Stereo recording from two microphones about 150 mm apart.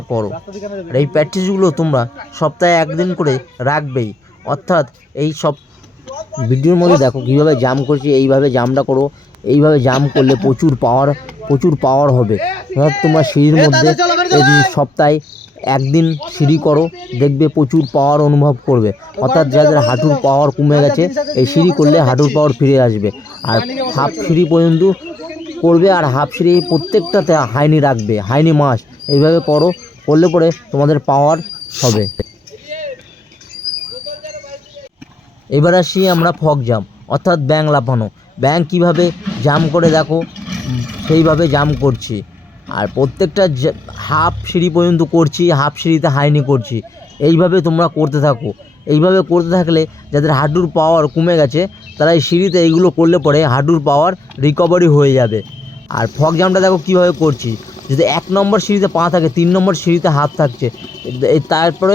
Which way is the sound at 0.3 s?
50° left (ahead or behind).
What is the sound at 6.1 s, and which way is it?
A man's voice, 35° left (ahead or behind).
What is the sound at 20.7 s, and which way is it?
Speech, 20° left (ahead or behind).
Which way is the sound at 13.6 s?
85° left.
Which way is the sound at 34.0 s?
55° right (ahead or behind).